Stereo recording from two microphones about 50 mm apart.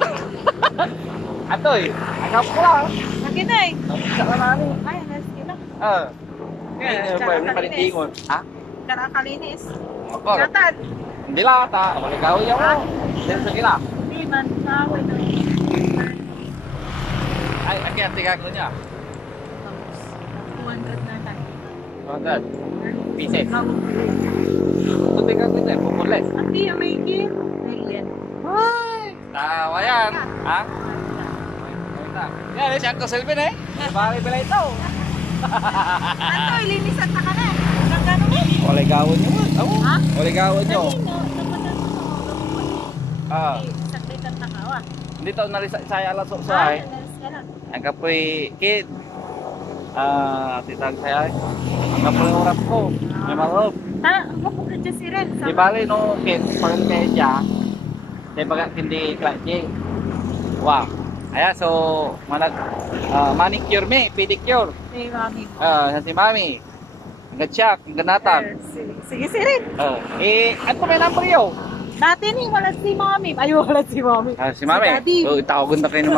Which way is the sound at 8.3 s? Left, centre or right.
Left.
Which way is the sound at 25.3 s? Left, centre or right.
Right.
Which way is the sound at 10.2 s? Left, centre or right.
Right.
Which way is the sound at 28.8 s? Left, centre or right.
Right.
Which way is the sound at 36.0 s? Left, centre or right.
Centre.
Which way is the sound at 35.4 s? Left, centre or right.
Left.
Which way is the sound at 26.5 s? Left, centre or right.
Right.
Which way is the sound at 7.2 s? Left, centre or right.
Left.